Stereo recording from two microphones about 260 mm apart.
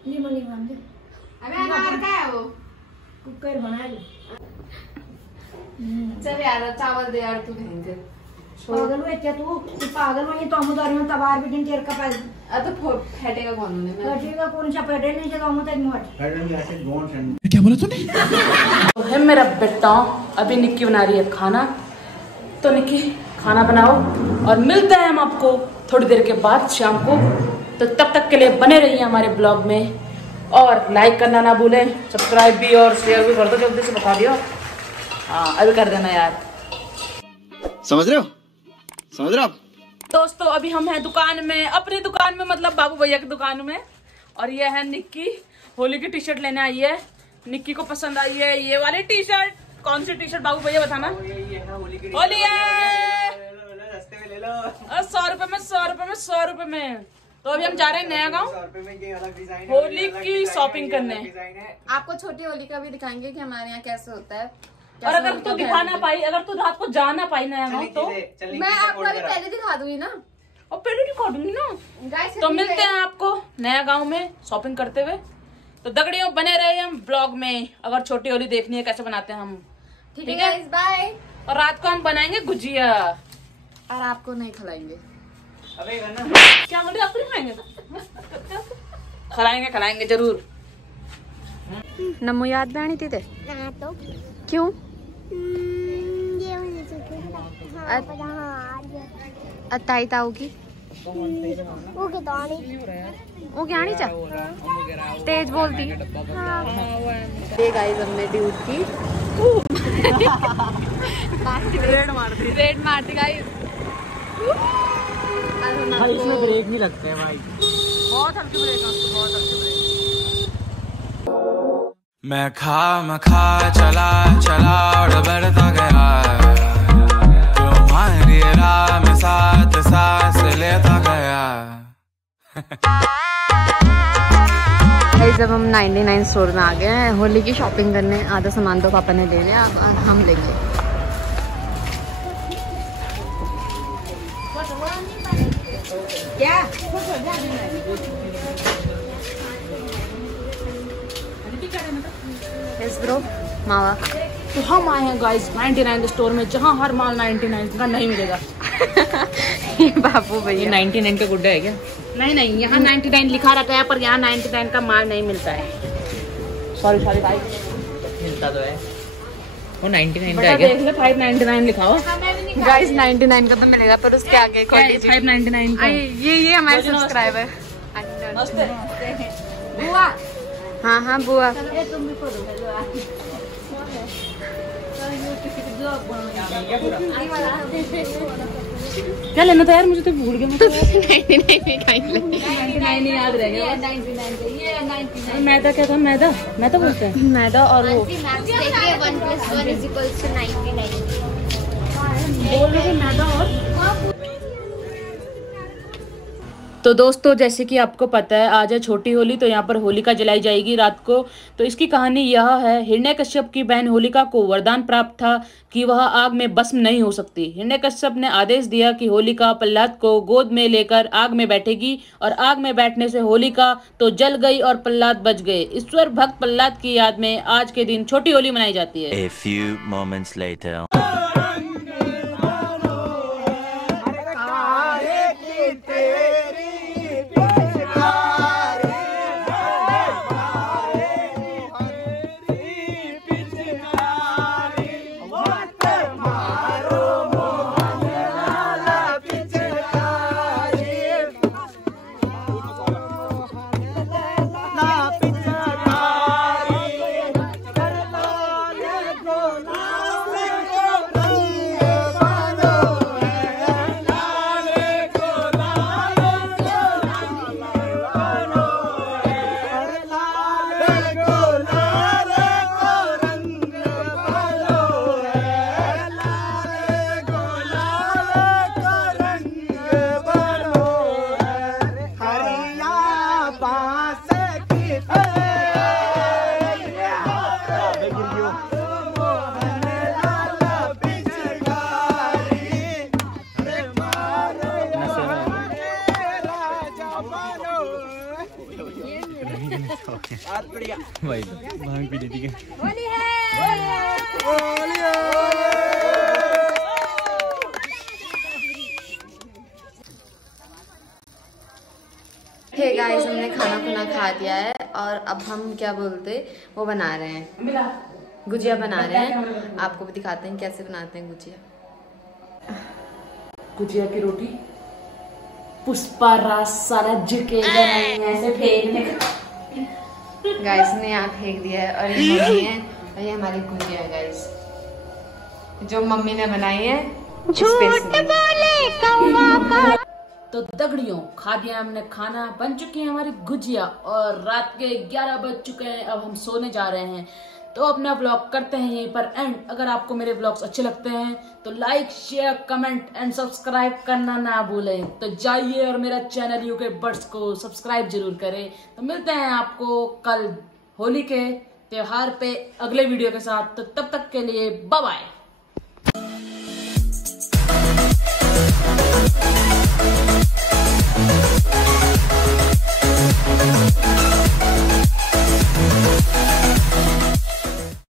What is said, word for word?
Limo limo हम अबे अनार का है वो कुकर बना ले चल यार चावल दे यार तू भेंगे पागल हुए क्या तू पागल हुई तो हम उधर में तबार भी दिन तेर का पाल आ तो फटेगा कौन ने फटेगा कौन सा फटे नहीं जगह हम तो मोट फटे में ऐसे जोन से क्या बोला तूने तो है मेरा बेटा अभी निक्की बना रही है खाना तो निक्की खाना बनाओ और मिलते हैं हम आपको थोड़ी देर के बाद शाम को तो तब तक के लिए बने रहिए हमारे ब्लॉग में और लाइक करना ना भूलें सब्सक्राइब भी और शेयर भी कर दो जल्दी से बता दियो हाँ अभी कर देना यार समझ रहे हो समझ रहे हो दोस्तों अभी हम हैं दुकान में अपनी दुकान में मतलब बाबू भैया की दुकान में और ये है निक्की होली की टी शर्ट लेने आई है निक्की को पसंद आई है ये वाली टी शर्ट कौन सी टी शर्ट बाबू भैया बताना होली है सौ रुपए में सौ रुपए में सौ रुपए में तो अभी हम जा रहे हैं नया गांव होली की शॉपिंग करने आपको छोटी होली का भी दिखाएंगे कि हमारे यहाँ कैसे होता है और अगर तू दिखा ना पाई अगर तू रात को जा ना पाई नया गांव तो मैं आपको अभी पहले दिखा दूंगी ना और पहले दिखा दूंगी ना तो मिलते हैं आपको नया गांव में शॉपिंग करते हुए तो दगड़ियों बने रहे हम ब्लॉग में अगर छोटी होली देखनी है कैसे बनाते हैं हम ठीक है बाय और रात को हम बनाएंगे गुजिया और आपको नहीं खिलाएंगे अबे क्या बोल रहे आप नहीं खाएंगे खिलाएंगे खिलाएंगे जरूर नमो याद में आनी थी ते तो क्यों ये अताई ताऊ की वो के तो आनी वो क्या आनी चा तेज बोलती ये गाइस हमने ड्यूट की रेड मारती रेड मारती गाइस भाई इसमें ब्रेक नहीं लगते हैं भाई बहुत हल्की ब्रेक है उसको बहुत हल्की ब्रेक मैं खा मैं खा चला चला और बढ़ता गया तुम्हारी राह में साथ सांस लेता गया जब हम निन्यानवे स्टोर में आ गए हैं होली की शॉपिंग करने आधा सामान तो पापा ने ले लिया अब हम लेंगे क्या यस ब्रो मावा तो हम आए हैं गाइस निन्यानवे स्टोर में जहाँ हर माल निन्यानवे का नहीं मिलेगा ये बाबू भैया निन्यानवे का गुड्डा है क्या नहीं नहीं यहाँ निन्यानवे लिखा रहता है पर यहाँ निन्यानवे का माल नहीं मिलता है सॉरी सॉरी भाई मिलता तो है वो निन्यानवे का है क्या देख ले पाँच सौ निन्यानवे लिखा हो गाइस निन्यानवे का तो मिलेगा पर उसके आगे कोई पाँच सौ निन्यानवे का ये ये हमारे सब्सक्राइबर बुआ हाँ हाँ बुआ क्या लेना था यार मुझे तो भूल गया तो निन्यानवे याद रह गया मैदा क्या था मैदा मैदा बोलते हैं मैदा और वो बोल रहे थे मैदा और तो दोस्तों जैसे कि आपको पता है आज है छोटी होली, तो यहाँ पर होलिका जलाई जाएगी रात को। तो इसकी कहानी यह है, हिरण्यकश्यप की बहन होलिका को वरदान प्राप्त था कि वह आग में भस्म नहीं हो सकती। हिरण्यकश्यप ने आदेश दिया कि होलिका प्रहलाद को गोद में लेकर आग में बैठेगी और आग में बैठने से होलिका तो जल गई और प्रहलाद बच गए। ईश्वर भक्त प्रहलाद की याद में आज के दिन छोटी होली मनाई जाती है। A few moments later. भाई भांग पी लेती है। होली है, होली है। हे गाइस, हमने खाना खुना खा दिया है और अब हम क्या बोलते वो बना रहे हैं, गुजिया बना रहे हैं। आपको भी दिखाते हैं कैसे बनाते हैं गुजिया। गुजिया की रोटी पुष्पा राज सारा झुकेगा नहीं ऐसे फेंकने का। गाइस ने यहाँ फेंक दिया है और ये मम्मी है और ये हमारी गुजिया है गाइस, जो मम्मी ने बनाई है। झूठ बोले कौवा का। तो दगड़ियों खा दिया हमने खाना, बन चुकी है हमारी गुजिया और रात के ग्यारह बज चुके हैं। अब हम सोने जा रहे हैं, तो अपना व्लॉग करते हैं यहीं पर एंड। अगर आपको मेरे व्लॉग्स अच्छे लगते हैं तो like share comment and subscribe करना ना भूलें। तो जाइए और मेरा चैनल यूके बर्ड्स को सब्सक्राइब जरूर करें। तो मिलते हैं आपको कल होली के त्योहार पे अगले वीडियो के साथ। तो तब तक के लिए बाय बाय।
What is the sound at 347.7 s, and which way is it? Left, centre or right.
A woman's voice, centre.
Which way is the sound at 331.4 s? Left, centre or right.
Centre.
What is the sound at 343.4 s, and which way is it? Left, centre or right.
A woman's voice, centre.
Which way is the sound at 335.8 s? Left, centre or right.
Centre.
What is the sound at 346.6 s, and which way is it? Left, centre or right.
A woman's voice, left.